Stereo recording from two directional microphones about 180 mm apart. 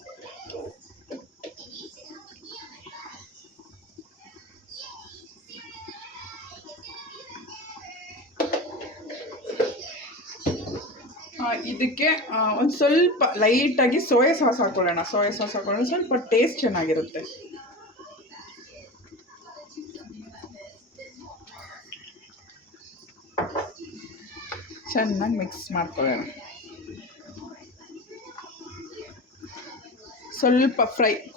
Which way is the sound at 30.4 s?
50° left (ahead or behind).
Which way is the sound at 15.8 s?
55° left (ahead or behind).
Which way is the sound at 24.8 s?
55° left (ahead or behind).